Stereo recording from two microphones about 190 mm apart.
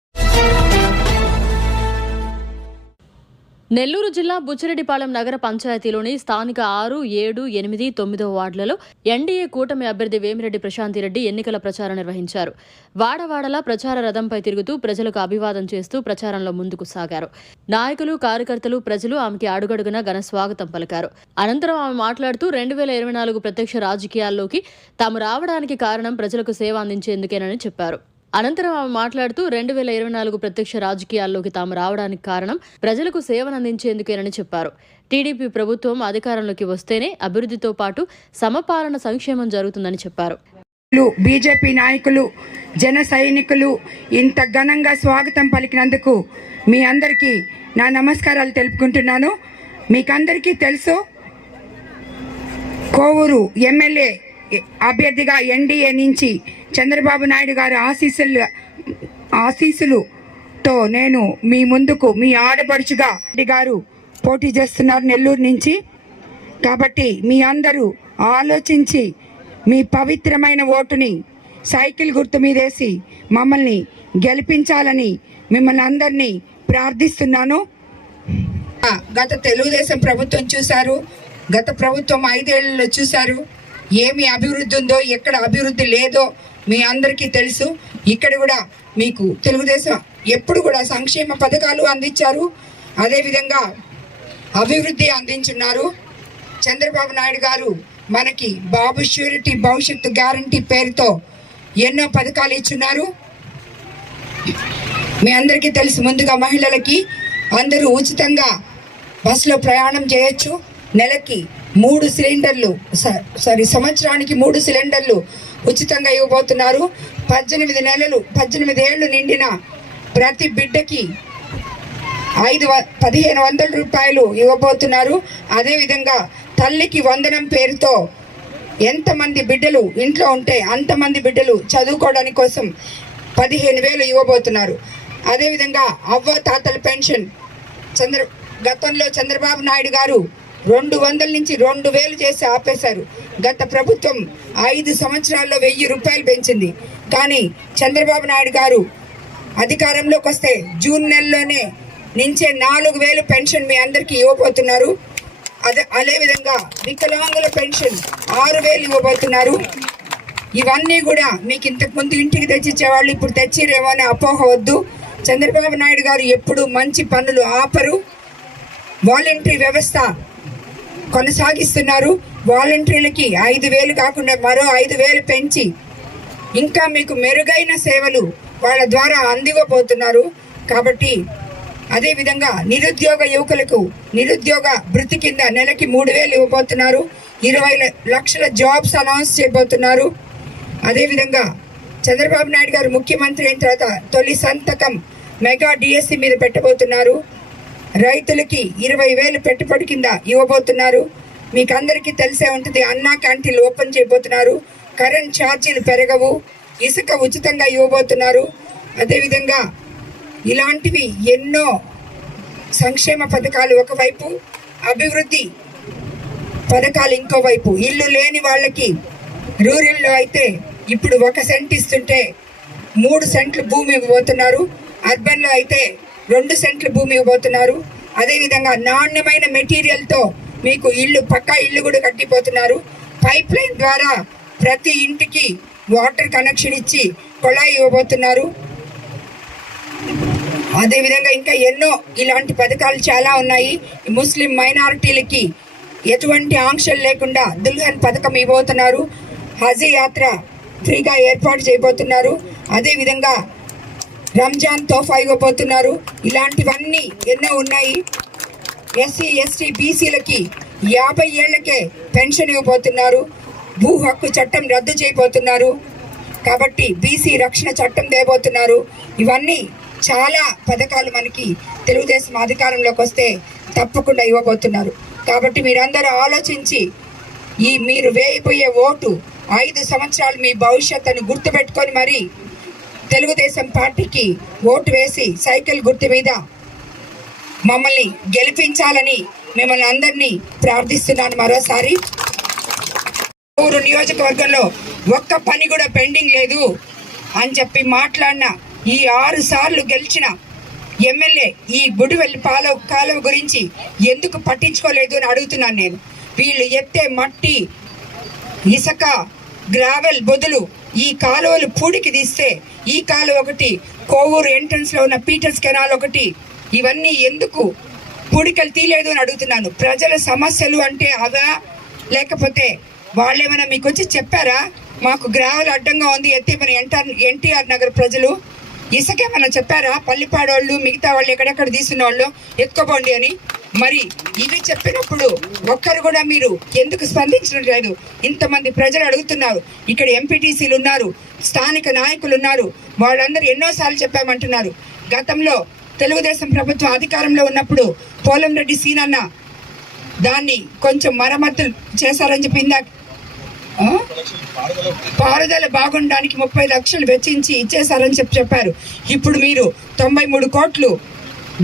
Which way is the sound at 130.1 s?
40° right (ahead or behind).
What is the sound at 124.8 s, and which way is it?
A man's voice, 40° right (ahead or behind).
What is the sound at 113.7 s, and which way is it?
A man's voice, 40° right (ahead or behind).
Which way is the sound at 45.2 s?
10° right (ahead or behind).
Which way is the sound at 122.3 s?
40° right (ahead or behind).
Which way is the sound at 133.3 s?
40° right (ahead or behind).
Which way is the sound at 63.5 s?
20° right (ahead or behind).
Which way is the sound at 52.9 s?
5° right (ahead or behind).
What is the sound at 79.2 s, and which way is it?
A man's voice, 5° left (ahead or behind).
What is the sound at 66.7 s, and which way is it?
Speech, 20° right (ahead or behind).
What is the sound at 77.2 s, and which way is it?
Speech, 20° right (ahead or behind).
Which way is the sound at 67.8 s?
20° right (ahead or behind).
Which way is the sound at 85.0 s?
5° left (ahead or behind).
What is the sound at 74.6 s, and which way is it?
Speech, 20° right (ahead or behind).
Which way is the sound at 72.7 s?
10° right (ahead or behind).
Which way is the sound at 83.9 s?
5° left (ahead or behind).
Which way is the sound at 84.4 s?
25° left (ahead or behind).